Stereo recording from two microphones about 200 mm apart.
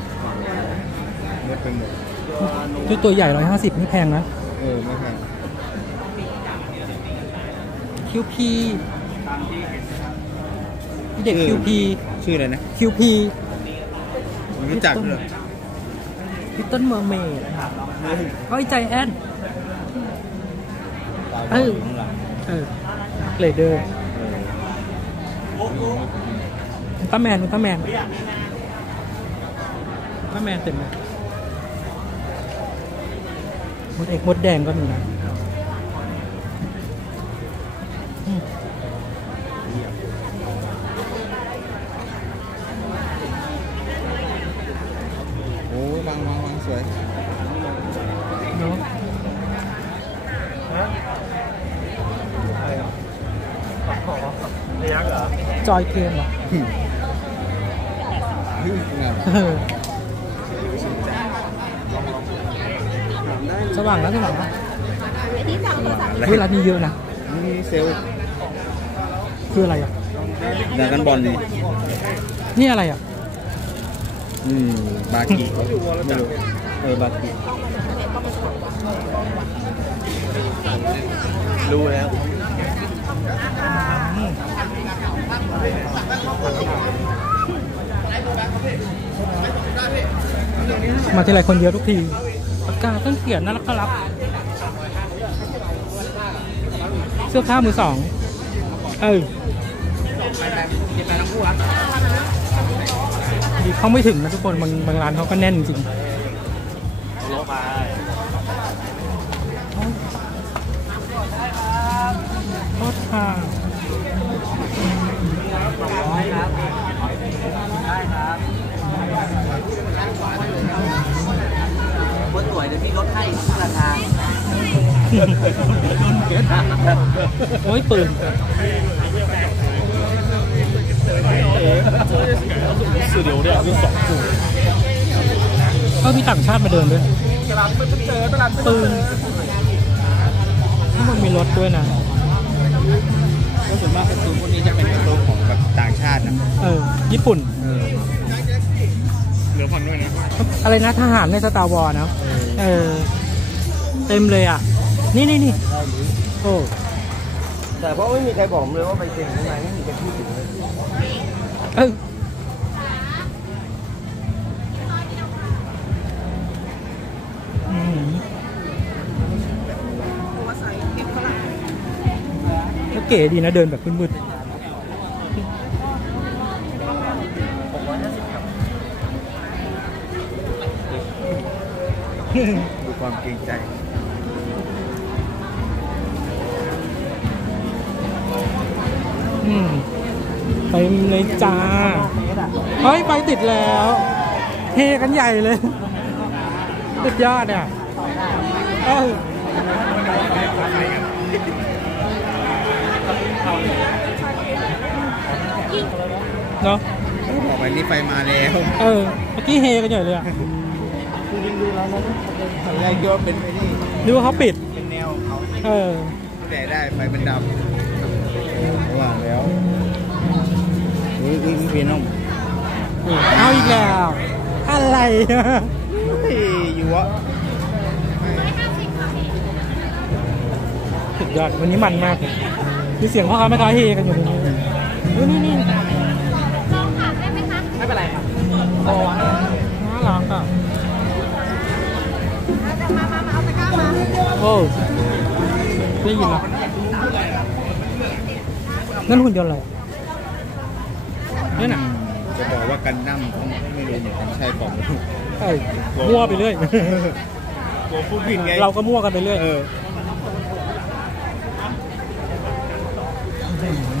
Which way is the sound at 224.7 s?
15° right (ahead or behind).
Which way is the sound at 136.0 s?
Centre (ahead or behind).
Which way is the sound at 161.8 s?
Centre (ahead or behind).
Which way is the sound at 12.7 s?
15° left (ahead or behind).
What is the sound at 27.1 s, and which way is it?
A woman's voice, 10° left (ahead or behind).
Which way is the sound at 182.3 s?
35° left (ahead or behind).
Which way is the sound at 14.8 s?
55° left (ahead or behind).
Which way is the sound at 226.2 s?
40° left (ahead or behind).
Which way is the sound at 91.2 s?
20° left (ahead or behind).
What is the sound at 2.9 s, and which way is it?
A woman's voice, 25° left (ahead or behind).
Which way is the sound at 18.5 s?
10° left (ahead or behind).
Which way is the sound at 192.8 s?
Centre (ahead or behind).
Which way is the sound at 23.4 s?
5° left (ahead or behind).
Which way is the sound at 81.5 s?
40° right (ahead or behind).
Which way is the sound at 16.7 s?
10° left (ahead or behind).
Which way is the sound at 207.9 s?
50° right (ahead or behind).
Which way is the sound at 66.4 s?
15° left (ahead or behind).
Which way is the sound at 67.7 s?
65° left (ahead or behind).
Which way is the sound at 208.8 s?
5° left (ahead or behind).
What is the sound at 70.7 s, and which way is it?
A man's voice, 50° left (ahead or behind).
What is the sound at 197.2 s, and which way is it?
Speech, 10° right (ahead or behind).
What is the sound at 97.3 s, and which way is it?
Speech, 5° left (ahead or behind).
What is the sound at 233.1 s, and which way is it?
Speech, 10° right (ahead or behind).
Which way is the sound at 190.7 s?
10° right (ahead or behind).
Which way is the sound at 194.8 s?
10° right (ahead or behind).